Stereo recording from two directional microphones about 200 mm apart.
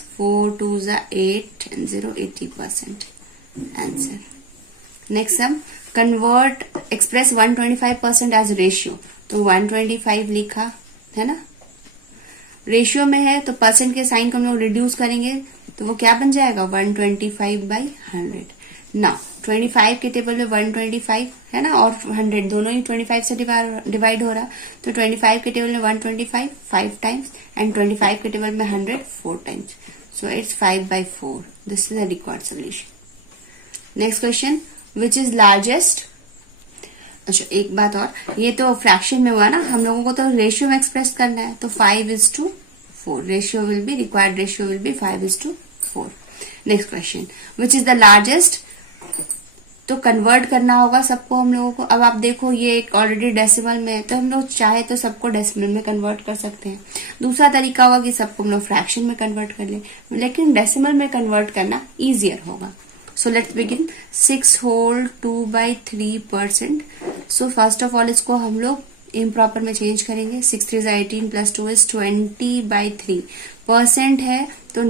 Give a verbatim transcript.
four twos are eight, ten zero, eighty percent. Answer. Next sum, convert, express one hundred twenty-five percent as ratio. तो one hundred twenty-five लिखा है ना, ratio में है तो percent के साइन को हम लोग रिड्यूस करेंगे तो वो क्या बन जाएगा one hundred twenty-five by one hundred. ना twenty-five के टेबल में one hundred twenty-five है ना और one hundred दोनों ही twenty-five से डिवाइड हो रहा, तो twenty-five के टेबल में one hundred twenty-five five times and twenty-five के टेबल में one hundred four times. So it's five by four. This is the required solution. Next question, which is largest? अच्छा एक बात और, ये तो फ्रैक्शन में हुआ ना, हम लोगों को तो रेशियो में एक्सप्रेस करना है, तो five is to four. Ratio will be, required ratio will be five is to four. Next question, which is the largest? तो कन्वर्ट करना होगा सबको हम लोगों को. अब आप देखो ये एक ऑलरेडी डेसिमल में है, तो हम लोग चाहे तो सबको डेसिमल में कन्वर्ट कर सकते हैं. दूसरा तरीका होगा कि सबको हम लोग फ्रैक्शन में कन्वर्ट कर ले, लेकिन डेसिमल में कन्वर्ट करना इजियर होगा. So let's begin. six whole two by three percent. So first of all इसको हम लोग improper में change करेंगे. six threes are eighteen plus two is twenty by three. Percent है तो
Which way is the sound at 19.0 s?
45° right (ahead or behind).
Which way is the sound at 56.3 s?
35° right (ahead or behind).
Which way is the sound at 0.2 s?
50° right (ahead or behind).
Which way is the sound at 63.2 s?
50° right (ahead or behind).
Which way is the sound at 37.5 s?
45° right (ahead or behind).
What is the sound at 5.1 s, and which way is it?
A woman's voice, 45° right (ahead or behind).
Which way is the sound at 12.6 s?
45° right (ahead or behind).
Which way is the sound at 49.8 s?
45° right (ahead or behind).